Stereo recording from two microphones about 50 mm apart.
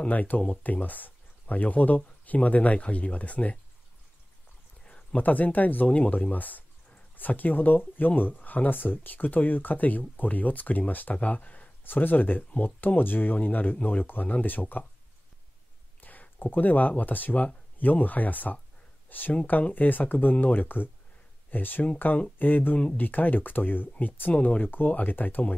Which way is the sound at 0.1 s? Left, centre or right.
Left.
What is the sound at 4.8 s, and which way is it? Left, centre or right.
Speech, left.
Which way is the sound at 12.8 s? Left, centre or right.
Left.